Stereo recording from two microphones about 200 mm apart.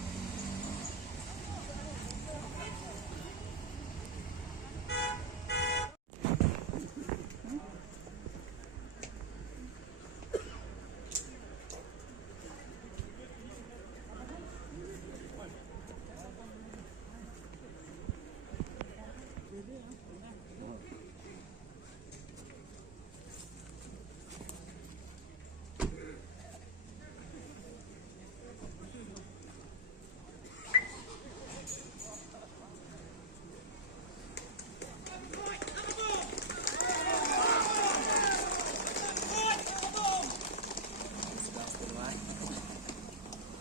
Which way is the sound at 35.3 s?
55° left (ahead or behind).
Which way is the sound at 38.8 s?
35° left (ahead or behind).